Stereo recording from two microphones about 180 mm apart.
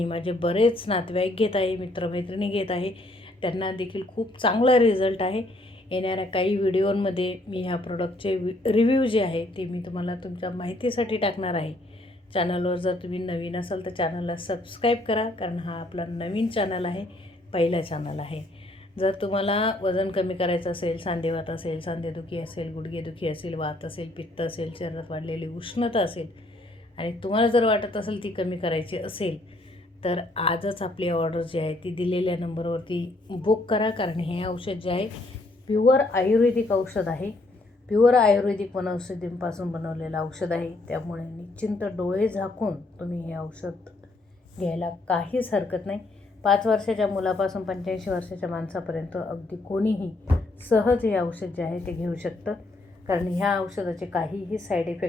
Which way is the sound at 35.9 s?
10° left (ahead or behind).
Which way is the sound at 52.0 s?
10° right (ahead or behind).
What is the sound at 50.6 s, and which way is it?
A woman's voice, 10° left (ahead or behind).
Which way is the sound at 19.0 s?
30° left (ahead or behind).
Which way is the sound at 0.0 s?
30° left (ahead or behind).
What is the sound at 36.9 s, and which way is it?
A woman's voice, 5° left (ahead or behind).